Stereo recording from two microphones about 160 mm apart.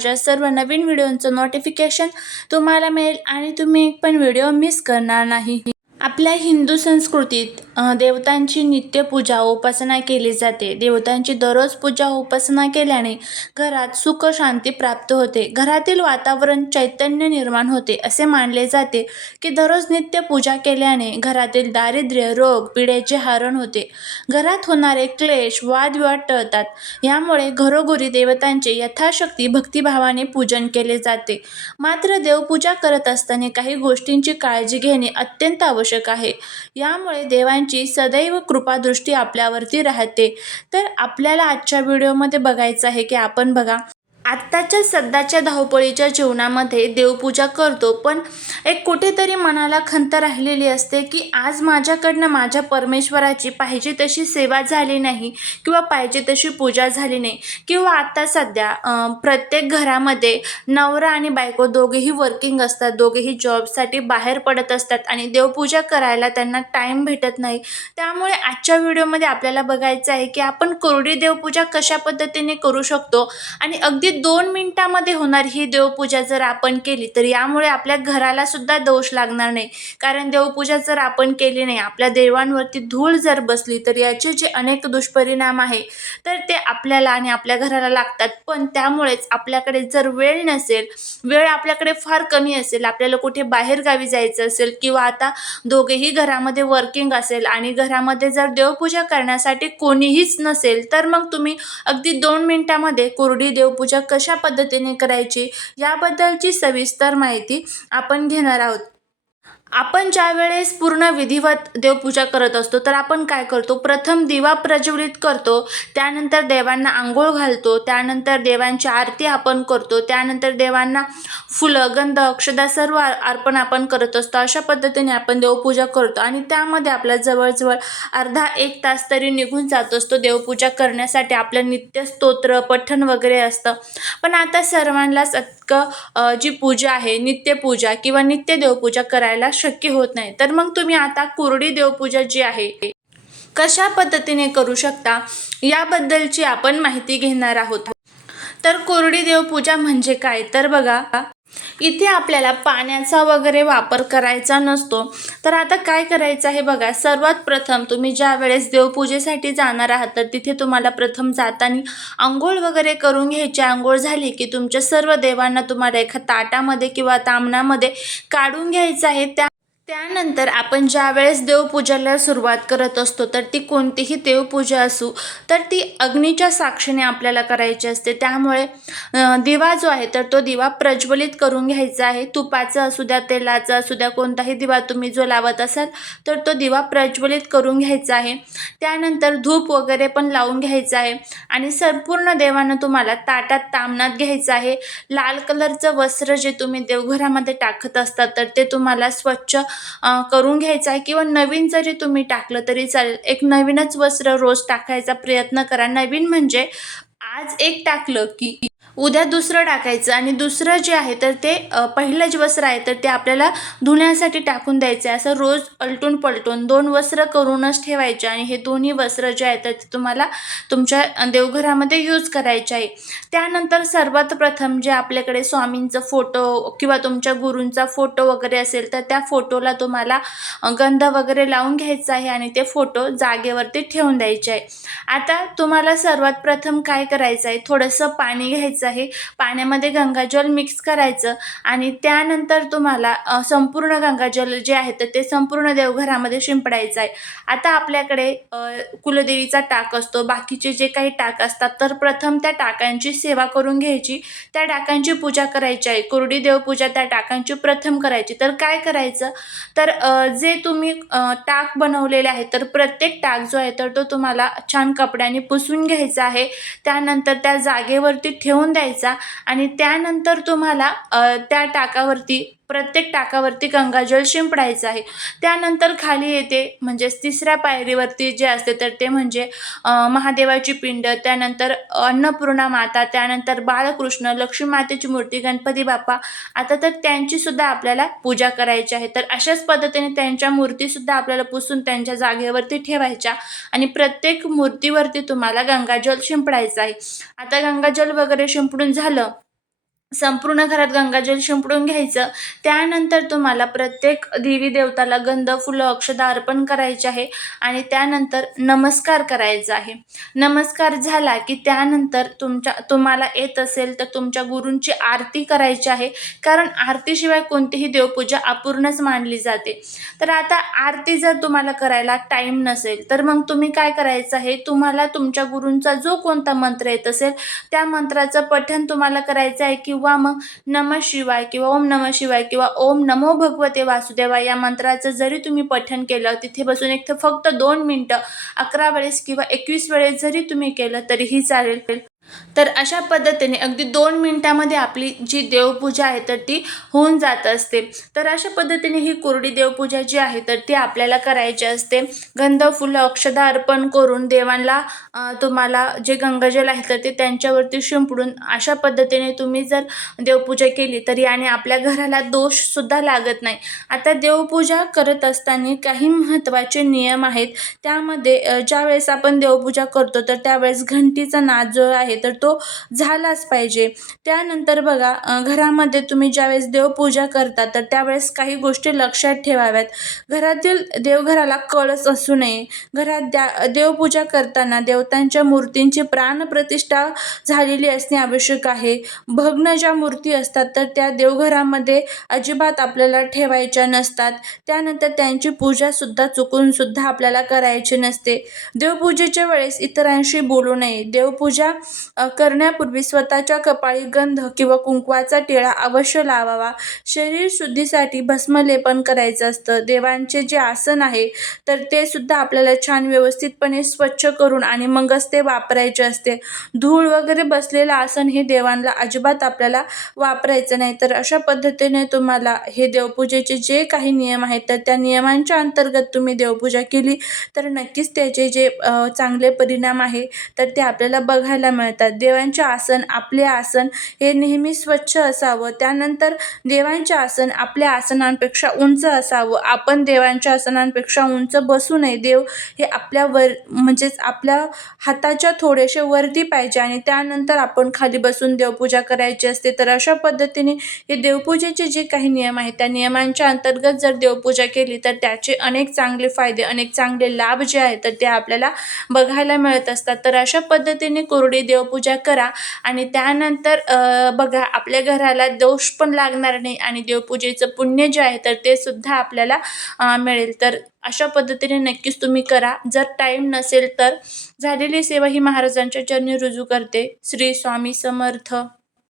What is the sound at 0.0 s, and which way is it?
Speech, 25° right (ahead or behind).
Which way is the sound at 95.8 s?
5° right (ahead or behind).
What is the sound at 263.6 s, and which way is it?
Speech, 10° right (ahead or behind).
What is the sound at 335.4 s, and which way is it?
A woman's voice, 10° right (ahead or behind).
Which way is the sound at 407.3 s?
20° right (ahead or behind).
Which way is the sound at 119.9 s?
5° right (ahead or behind).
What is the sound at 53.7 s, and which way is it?
A woman's voice, 5° right (ahead or behind).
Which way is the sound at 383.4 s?
25° right (ahead or behind).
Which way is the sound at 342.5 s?
Centre (ahead or behind).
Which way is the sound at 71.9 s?
Centre (ahead or behind).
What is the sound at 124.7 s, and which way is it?
A woman's voice, 20° right (ahead or behind).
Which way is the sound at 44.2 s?
15° right (ahead or behind).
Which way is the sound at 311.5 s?
10° right (ahead or behind).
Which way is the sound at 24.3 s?
25° right (ahead or behind).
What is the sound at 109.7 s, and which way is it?
A woman's voice, 5° right (ahead or behind).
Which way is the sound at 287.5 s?
10° right (ahead or behind).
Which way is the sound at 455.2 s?
5° right (ahead or behind).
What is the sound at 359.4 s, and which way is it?
A woman's voice, 10° right (ahead or behind).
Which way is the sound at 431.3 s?
20° right (ahead or behind).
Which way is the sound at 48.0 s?
5° right (ahead or behind).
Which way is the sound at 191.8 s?
5° right (ahead or behind).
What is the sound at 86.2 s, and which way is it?
Speech, 5° right (ahead or behind).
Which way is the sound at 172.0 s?
10° right (ahead or behind).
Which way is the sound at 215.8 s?
5° right (ahead or behind).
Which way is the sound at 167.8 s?
Centre (ahead or behind).